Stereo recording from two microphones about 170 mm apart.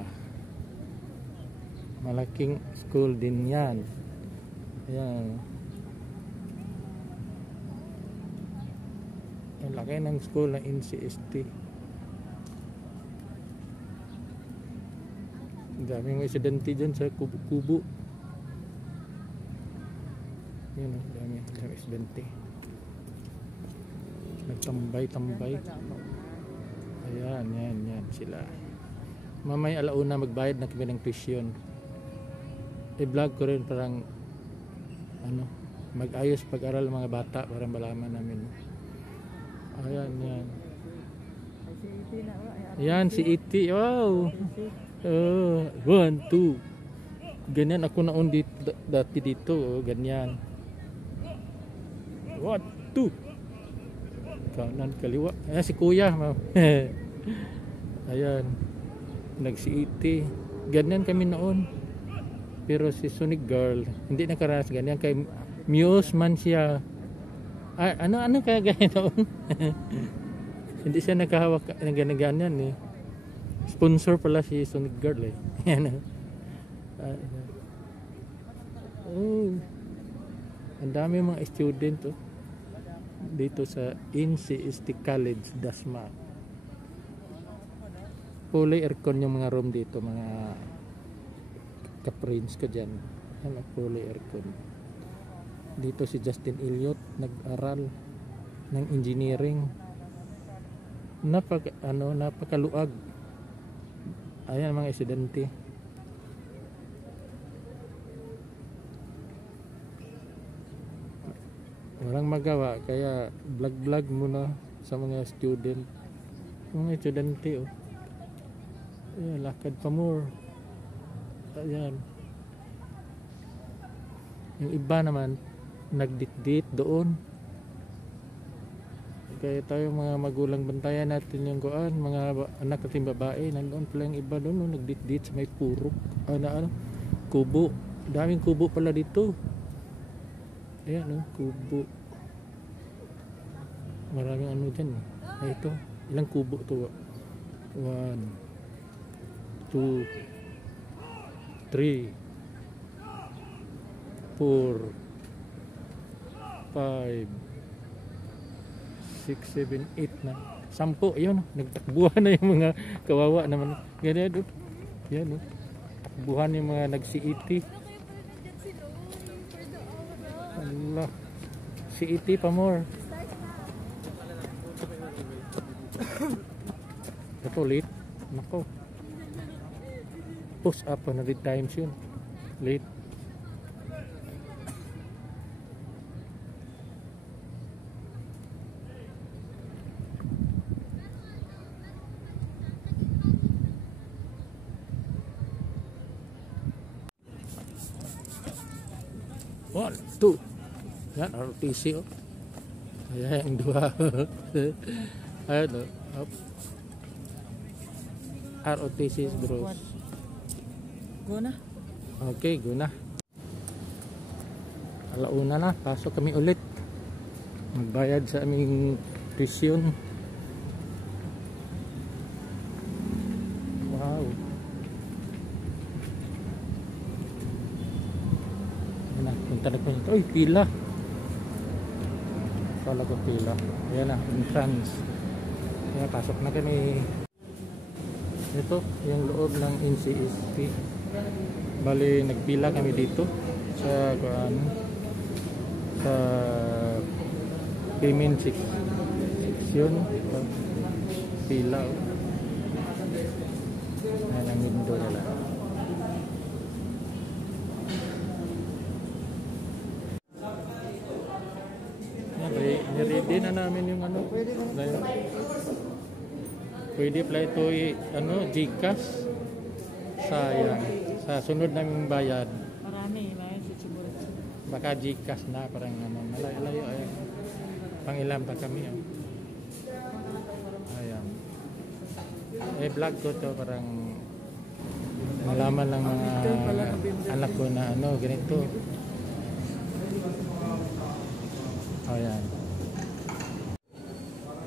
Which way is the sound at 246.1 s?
10° left (ahead or behind).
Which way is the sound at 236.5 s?
15° left (ahead or behind).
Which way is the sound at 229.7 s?
25° left (ahead or behind).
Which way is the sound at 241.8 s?
Centre (ahead or behind).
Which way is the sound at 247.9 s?
10° left (ahead or behind).